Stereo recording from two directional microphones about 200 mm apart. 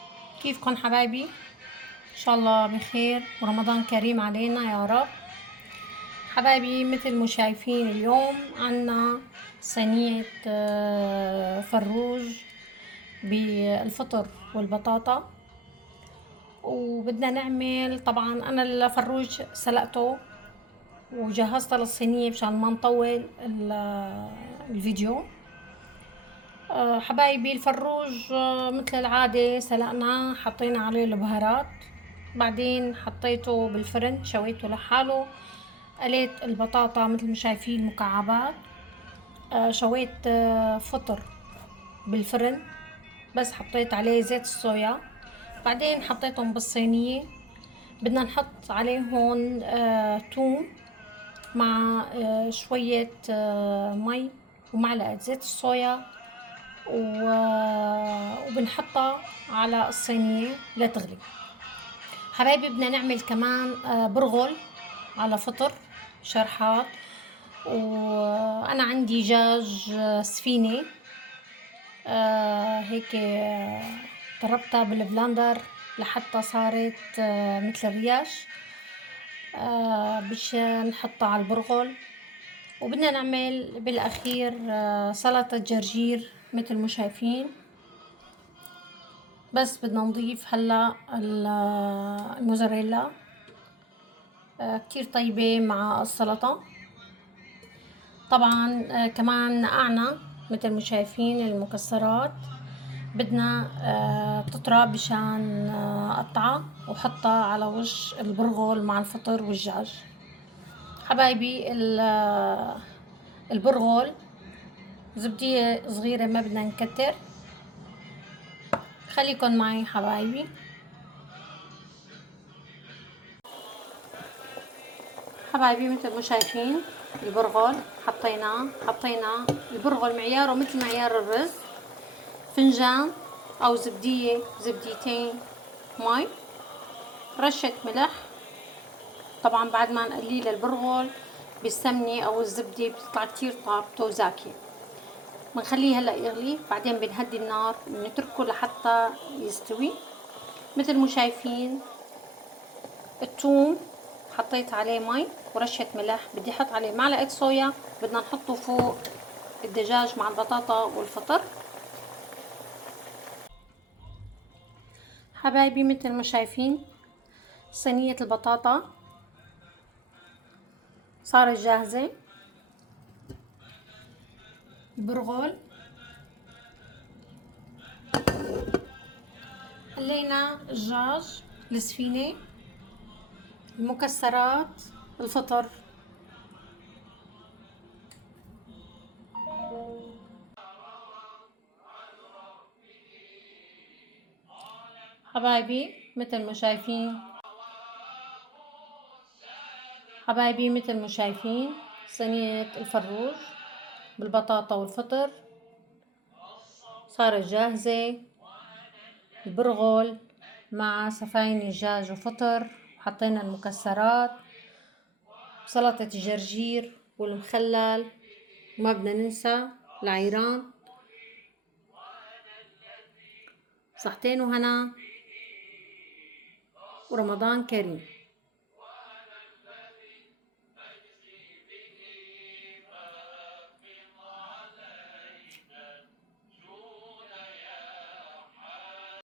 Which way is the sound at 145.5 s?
Centre (ahead or behind).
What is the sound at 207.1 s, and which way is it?
Speech, 25° right (ahead or behind).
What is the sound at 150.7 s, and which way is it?
Speech, centre (ahead or behind).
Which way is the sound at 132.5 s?
5° right (ahead or behind).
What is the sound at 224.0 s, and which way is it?
Speech, 55° right (ahead or behind).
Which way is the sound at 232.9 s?
25° right (ahead or behind).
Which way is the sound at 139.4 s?
5° left (ahead or behind).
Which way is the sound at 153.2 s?
Centre (ahead or behind).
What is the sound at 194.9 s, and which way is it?
A woman's voice, 25° right (ahead or behind).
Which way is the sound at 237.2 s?
30° right (ahead or behind).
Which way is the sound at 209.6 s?
20° right (ahead or behind).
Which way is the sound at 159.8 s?
Centre (ahead or behind).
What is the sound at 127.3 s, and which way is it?
Speech, 10° right (ahead or behind).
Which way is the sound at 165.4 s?
20° right (ahead or behind).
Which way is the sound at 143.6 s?
Centre (ahead or behind).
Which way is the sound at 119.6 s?
30° right (ahead or behind).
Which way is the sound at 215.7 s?
25° right (ahead or behind).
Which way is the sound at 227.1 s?
55° right (ahead or behind).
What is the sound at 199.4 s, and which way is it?
Speech, 25° right (ahead or behind).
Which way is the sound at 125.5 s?
10° right (ahead or behind).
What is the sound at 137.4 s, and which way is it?
A woman's voice, centre (ahead or behind).